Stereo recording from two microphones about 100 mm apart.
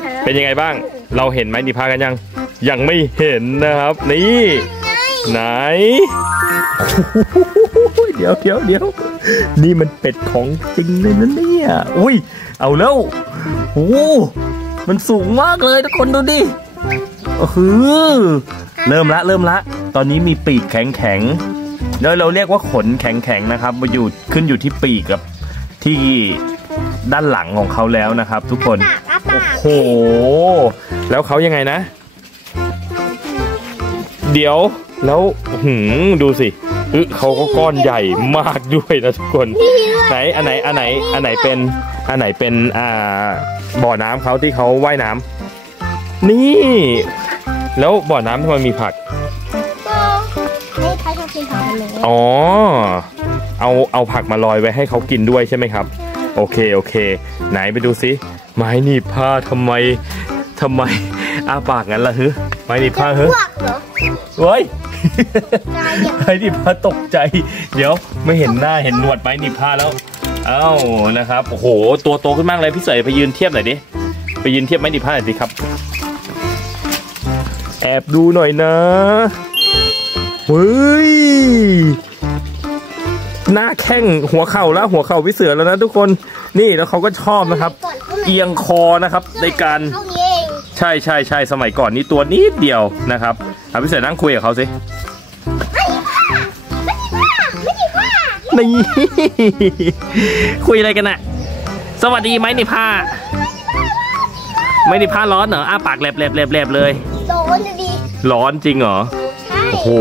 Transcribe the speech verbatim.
เป็นยังไงบ้างเราเห็นไหมนิพากันยังยังไม่เห็นนะครับนี่ไหนเดี๋ยวเดี๋ยวเดี๋ยวนี่มันเป็ดของจริงเลยนะเนี่ยอุ้ยเอาแล้วโอ้มันสูงมากเลยทุกคนดูดิโอ้โหเริ่มละเริ่มละตอนนี้มีปีกแข็งแข็งแล้วเราเรียกว่าขนแข็งแข็งนะครับมาอยู่ขึ้นอยู่ที่ปีกกับที่ด้านหลังของเขาแล้วนะครับทุกคนโอ้โหแล้วเขายังไงนะเดี๋ยวแล้วหืมดูสิเออเขาก็ก้อนใหญ่มากด้วยนะทุกคนไหนอันไหนอันไหนอันไหนเป็นอันไหนเป็นอ่าบ่อน้ำเขาที่เขาว่ายน้ำนี่แล้วบ่อน้ำทำไมมีผักก็ให้เขากินผักกันเลยอ๋อเอาเอาผักมาลอยไว้ให้เขากินด้วยใช่ไหมครับโอเคโอเคไหนไปดูสิไม้หนีบผ้าทำไมทำไมอ้าปากงั้นล่ะฮึไม้หนีบผ้าฮึเฮ้ยไม้หนีบผ้าตกใจเดี๋ยวไม่เห็นหน้าเห็นหนวดไม้หนีบผ้าแล้วเอ้านะครับโอ้โหตัวโตขึ้นมากเลยพี่เสยไปยืนเทียบหน่อยดิไปยืนเทียบไม้หนีบผ้าหน่อยสิครับแอบดูหน่อยนะเฮ้ยหน้าแข้งหัวเข่าแล้วหัวเข่าพี่เสือแล้วนะทุกคนนี่แล้วเขาก็ชอบนะครับเอียงคอนะครับในการใช่ใช่ใช่สมัยก่อนนี่ตัวนิดเดียวนะครับเอาพี่เสือนั่งคุยกับเขาสินี่คุยอะไรกันน่ะสวัสดีไหมนี่ผ้าไม่ได้ผ้าร้อนเหรออ้าปากแหลบแหลบแหลบแหลบเลยร้อนดีร้อนจริงเหรอโอ้โห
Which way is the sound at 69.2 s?
50° right (ahead or behind).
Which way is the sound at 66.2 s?
20° right (ahead or behind).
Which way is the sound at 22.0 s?
40° left (ahead or behind).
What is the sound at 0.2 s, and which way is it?
Speech, 15° left (ahead or behind).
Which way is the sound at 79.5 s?
Centre (ahead or behind).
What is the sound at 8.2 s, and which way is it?
Speech, 40° left (ahead or behind).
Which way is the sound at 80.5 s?
35° left (ahead or behind).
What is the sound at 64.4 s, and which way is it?
Speech, 20° right (ahead or behind).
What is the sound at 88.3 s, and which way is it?
Speech, 45° left (ahead or behind).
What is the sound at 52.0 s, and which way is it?
Speech, 20° left (ahead or behind).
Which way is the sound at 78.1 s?
30° left (ahead or behind).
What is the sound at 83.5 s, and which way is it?
Speech, 35° left (ahead or behind).